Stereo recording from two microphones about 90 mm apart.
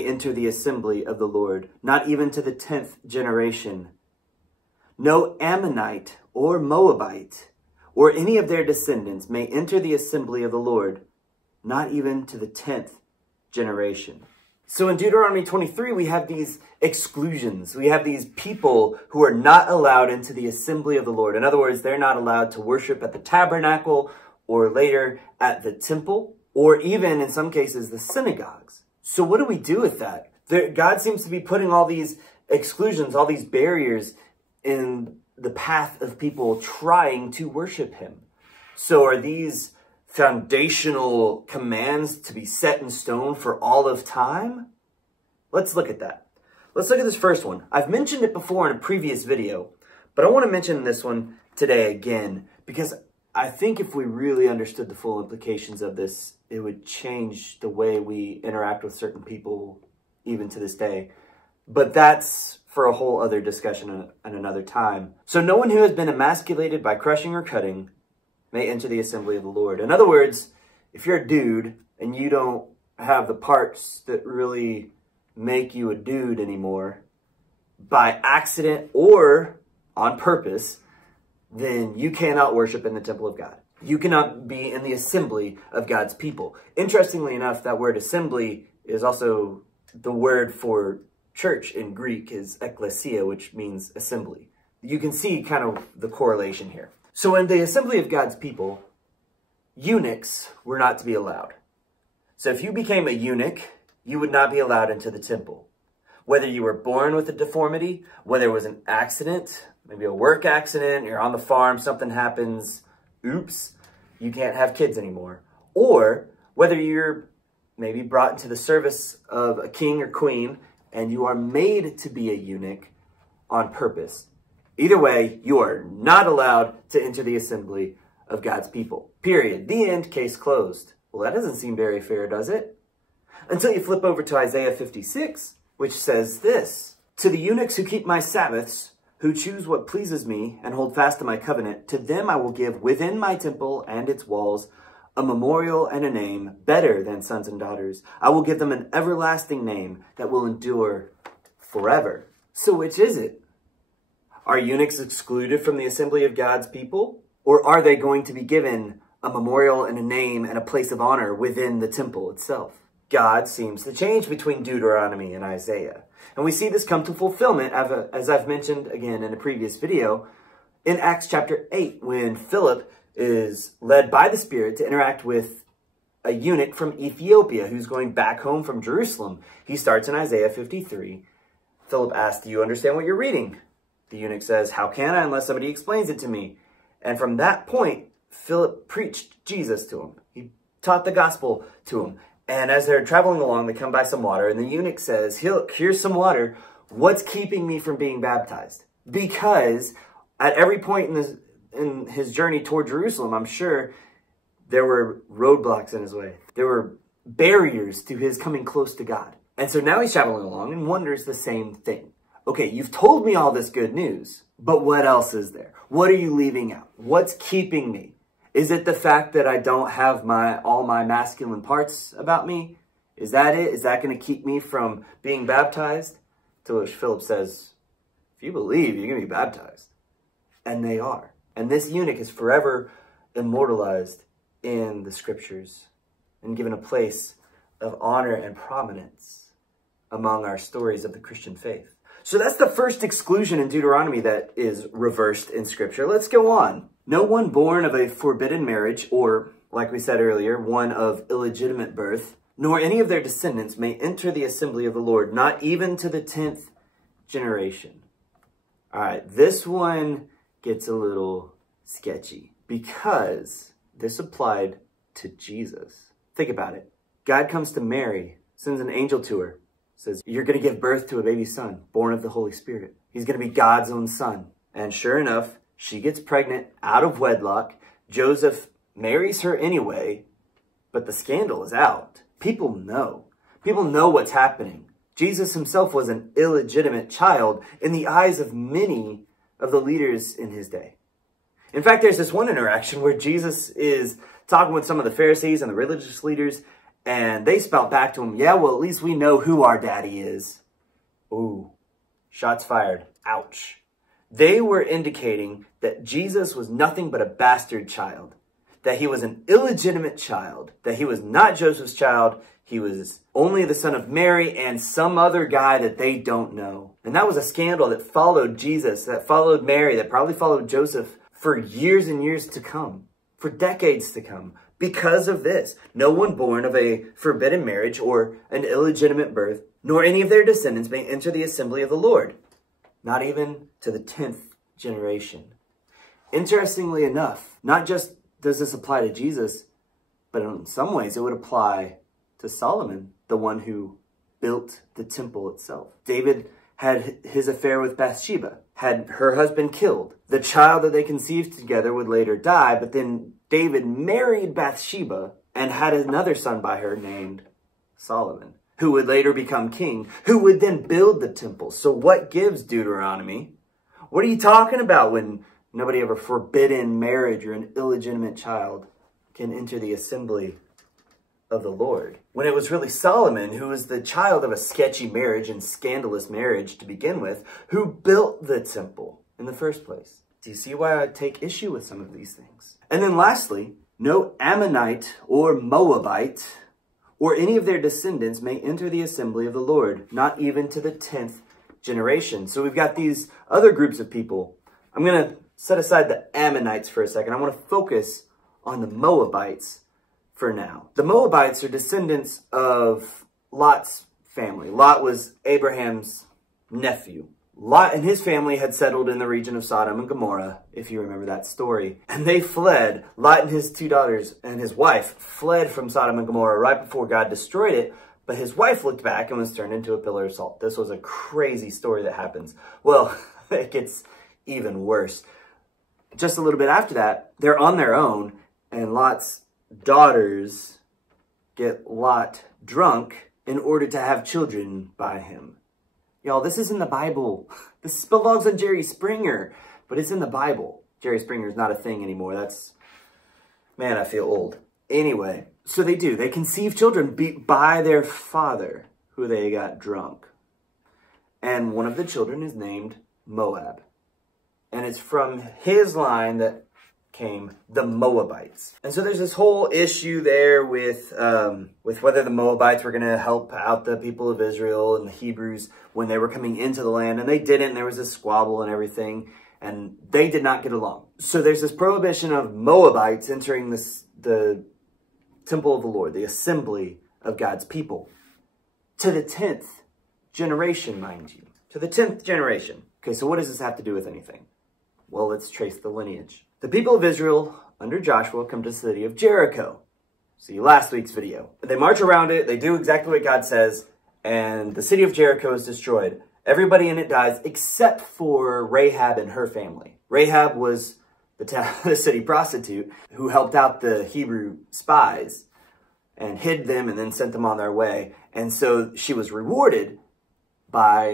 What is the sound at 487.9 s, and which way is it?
Speech, 25° right (ahead or behind).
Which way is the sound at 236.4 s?
20° right (ahead or behind).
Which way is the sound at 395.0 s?
15° right (ahead or behind).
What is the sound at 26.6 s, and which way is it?
Speech, 20° right (ahead or behind).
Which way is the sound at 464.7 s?
30° right (ahead or behind).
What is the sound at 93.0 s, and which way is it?
Speech, 20° right (ahead or behind).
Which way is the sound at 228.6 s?
25° right (ahead or behind).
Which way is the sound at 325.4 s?
20° right (ahead or behind).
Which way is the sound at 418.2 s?
20° right (ahead or behind).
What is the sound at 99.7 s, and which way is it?
Speech, 25° right (ahead or behind).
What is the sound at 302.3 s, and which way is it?
Speech, 25° right (ahead or behind).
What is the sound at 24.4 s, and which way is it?
Speech, 20° right (ahead or behind).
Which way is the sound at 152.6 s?
25° right (ahead or behind).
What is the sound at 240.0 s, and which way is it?
Speech, 25° right (ahead or behind).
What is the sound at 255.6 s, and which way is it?
Speech, 20° right (ahead or behind).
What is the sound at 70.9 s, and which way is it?
Speech, 25° right (ahead or behind).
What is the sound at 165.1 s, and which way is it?
Speech, 35° right (ahead or behind).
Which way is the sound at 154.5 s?
20° right (ahead or behind).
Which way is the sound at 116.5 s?
20° right (ahead or behind).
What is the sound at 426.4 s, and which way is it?
Speech, 25° right (ahead or behind).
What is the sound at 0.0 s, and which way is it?
Speech, 25° right (ahead or behind).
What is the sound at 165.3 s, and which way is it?
Speech, 25° right (ahead or behind).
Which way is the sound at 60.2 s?
25° right (ahead or behind).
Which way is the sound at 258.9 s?
20° right (ahead or behind).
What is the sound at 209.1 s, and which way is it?
Speech, 20° right (ahead or behind).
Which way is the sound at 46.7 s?
20° right (ahead or behind).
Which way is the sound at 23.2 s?
15° right (ahead or behind).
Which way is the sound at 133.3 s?
25° right (ahead or behind).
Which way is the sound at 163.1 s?
20° right (ahead or behind).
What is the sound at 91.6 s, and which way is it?
Speech, 20° right (ahead or behind).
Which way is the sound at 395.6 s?
25° right (ahead or behind).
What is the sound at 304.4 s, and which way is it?
Speech, 20° right (ahead or behind).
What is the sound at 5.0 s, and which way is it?
Speech, 25° right (ahead or behind).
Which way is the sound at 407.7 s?
20° right (ahead or behind).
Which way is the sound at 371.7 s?
25° right (ahead or behind).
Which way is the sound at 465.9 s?
25° right (ahead or behind).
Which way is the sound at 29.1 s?
20° right (ahead or behind).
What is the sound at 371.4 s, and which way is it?
A man's voice, 25° right (ahead or behind).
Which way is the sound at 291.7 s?
20° right (ahead or behind).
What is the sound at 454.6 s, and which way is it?
Speech, 25° right (ahead or behind).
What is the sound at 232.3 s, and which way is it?
Speech, 25° right (ahead or behind).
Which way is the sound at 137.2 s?
25° right (ahead or behind).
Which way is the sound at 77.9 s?
25° right (ahead or behind).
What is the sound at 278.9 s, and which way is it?
Speech, 20° right (ahead or behind).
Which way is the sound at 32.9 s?
20° right (ahead or behind).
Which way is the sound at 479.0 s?
25° right (ahead or behind).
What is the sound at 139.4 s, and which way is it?
Speech, 20° right (ahead or behind).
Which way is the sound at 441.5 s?
25° right (ahead or behind).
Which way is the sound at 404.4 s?
25° right (ahead or behind).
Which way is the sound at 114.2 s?
20° right (ahead or behind).